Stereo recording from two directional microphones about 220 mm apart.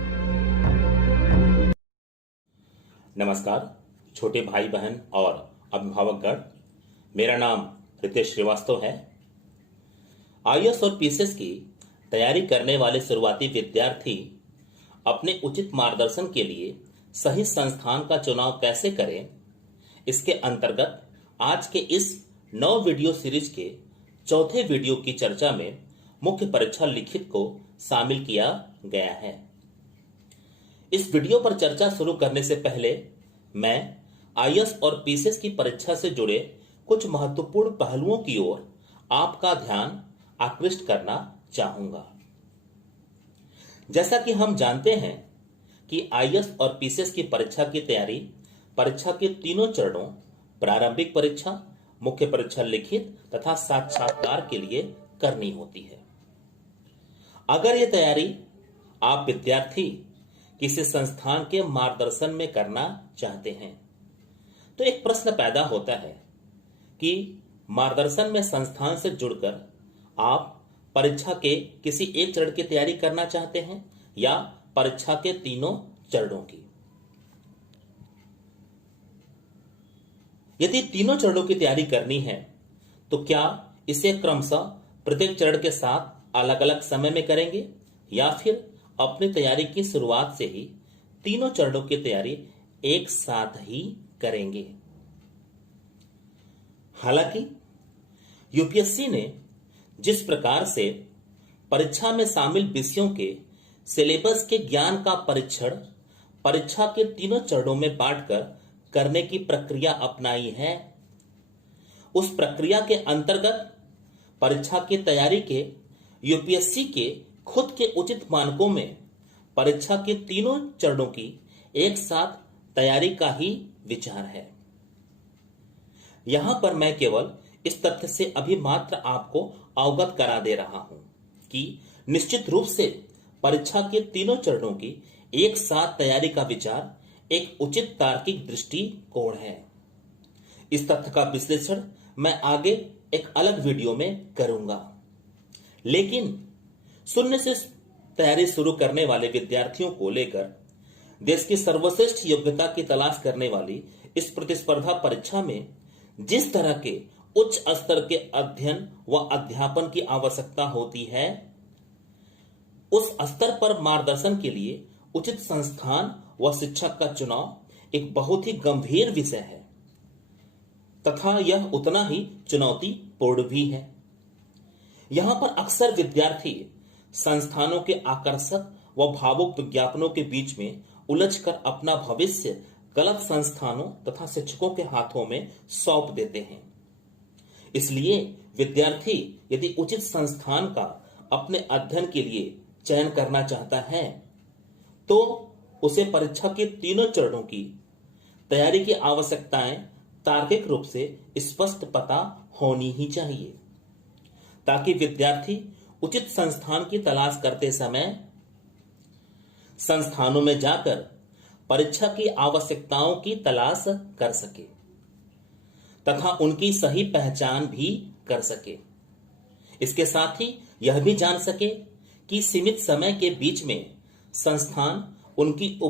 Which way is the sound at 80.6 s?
30° right (ahead or behind).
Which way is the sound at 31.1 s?
30° right (ahead or behind).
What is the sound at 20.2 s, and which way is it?
Speech, 30° right (ahead or behind).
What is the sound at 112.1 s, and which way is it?
Speech, 30° right (ahead or behind).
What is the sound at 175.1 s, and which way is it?
Speech, 35° right (ahead or behind).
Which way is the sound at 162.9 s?
30° right (ahead or behind).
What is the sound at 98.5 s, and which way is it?
Speech, 30° right (ahead or behind).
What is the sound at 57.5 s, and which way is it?
Speech, 30° right (ahead or behind).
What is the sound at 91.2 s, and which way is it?
Speech, 30° right (ahead or behind).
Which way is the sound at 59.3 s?
30° right (ahead or behind).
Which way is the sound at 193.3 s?
30° right (ahead or behind).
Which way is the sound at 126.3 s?
30° right (ahead or behind).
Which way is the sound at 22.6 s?
30° right (ahead or behind).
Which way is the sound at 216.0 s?
30° right (ahead or behind).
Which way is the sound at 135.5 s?
30° right (ahead or behind).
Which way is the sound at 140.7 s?
30° right (ahead or behind).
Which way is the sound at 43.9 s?
30° right (ahead or behind).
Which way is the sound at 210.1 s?
30° right (ahead or behind).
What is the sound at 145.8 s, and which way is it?
Speech, 30° right (ahead or behind).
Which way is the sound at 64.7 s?
30° right (ahead or behind).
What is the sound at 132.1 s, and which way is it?
Speech, 30° right (ahead or behind).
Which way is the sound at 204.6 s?
35° right (ahead or behind).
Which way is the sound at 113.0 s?
30° right (ahead or behind).